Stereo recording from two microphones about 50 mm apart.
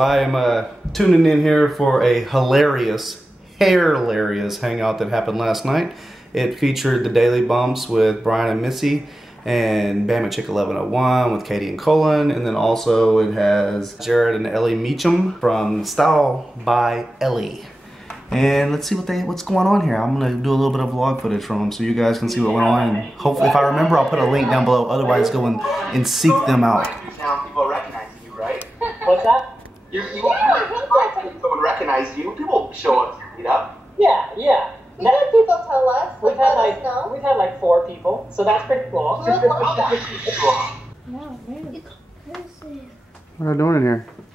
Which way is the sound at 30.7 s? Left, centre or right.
Right.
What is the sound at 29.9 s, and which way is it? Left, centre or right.
Speech, right.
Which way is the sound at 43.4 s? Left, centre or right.
Left.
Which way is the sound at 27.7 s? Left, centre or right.
Centre.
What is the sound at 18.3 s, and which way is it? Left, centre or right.
Speech, centre.